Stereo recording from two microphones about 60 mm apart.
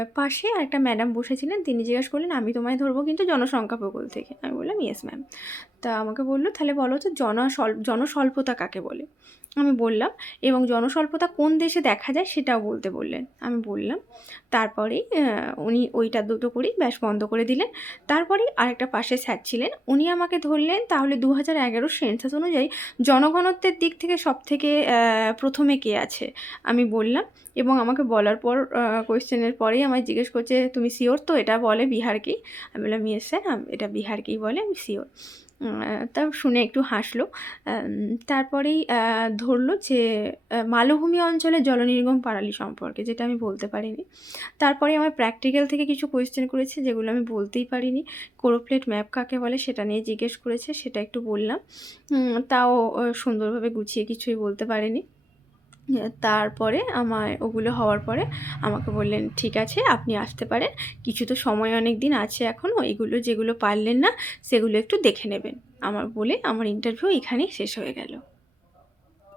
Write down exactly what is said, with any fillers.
পাশে একটা ম্যাডাম বসেছিলেন, তিনি জিজ্ঞেস করলেন আমি তোমায় ধরবো কিন্তু জনসংখ্যা ভূগোল থেকে। আমি বললাম ইয়েস ম্যাম। তা আমাকে বললো তাহলে বলো তো জনস্বল্প জনস্বল্পতা কাকে বলে। আমি বললাম এবং জনস্বল্পতা কোন দেশে দেখা যায় সেটাও বলতে বললেন। আমি বললাম, তারপরেই উনি ওইটা দুটো করেই ব্যাস বন্ধ করে দিলেন। তারপরেই আরেকটা পাশে স্যার ছিলেন, উনি আমাকে ধরলেন তাহলে দু হাজার এগারো সেন্সাস অনুযায়ী জনঘনত্বের দিক থেকে সব থেকে প্রথমে কে আছে। আমি বললাম এবং আমাকে বলার পর কোয়েশ্চেনের পরেই আমায় জিজ্ঞেস করছে তুমি শিওর তো এটা বলে বিহারকেই। আমি বললাম ইয়েস স্যার এটা বিহারকেই বলে, আমি শিওর। তা শুনে একটু হাসলো। তারপরেই ধরলো যে মালভূমি অঞ্চলের জলনির্গম প্রণালী সম্পর্কে, যেটা আমি বলতে পারিনি। তারপরে আমার প্র্যাকটিক্যাল থেকে কিছু কোয়েশ্চেন করেছে যেগুলো আমি বলতেই পারিনি। কোরোপ্লেট ম্যাপ কাকে বলে সেটা নিয়ে জিজ্ঞেস করেছে, সেটা একটু বললাম, তাও সুন্দরভাবে গুছিয়ে কিছুই বলতে পারিনি। তারপরে আমায় ওগুলো হওয়ার পরে আমাকে বললেন ঠিক আছে আপনি আসতে পারেন, কিছু তো সময় অনেক দিন আছে এখনও, এগুলো যেগুলো পারলেন না সেগুলো একটু দেখে নেবেন। আমার বলে আমার ইন্টারভিউ এখানেই শেষ হয়ে গেল।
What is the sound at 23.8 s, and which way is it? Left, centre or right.
Speech, left.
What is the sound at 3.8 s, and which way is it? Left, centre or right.
Speech, centre.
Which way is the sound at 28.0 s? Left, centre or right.
Left.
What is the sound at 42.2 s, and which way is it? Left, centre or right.
Speech, left.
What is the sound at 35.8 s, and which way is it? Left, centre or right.
Speech, left.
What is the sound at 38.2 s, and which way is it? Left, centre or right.
Speech, left.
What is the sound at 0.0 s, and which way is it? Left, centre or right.
A woman's voice, left.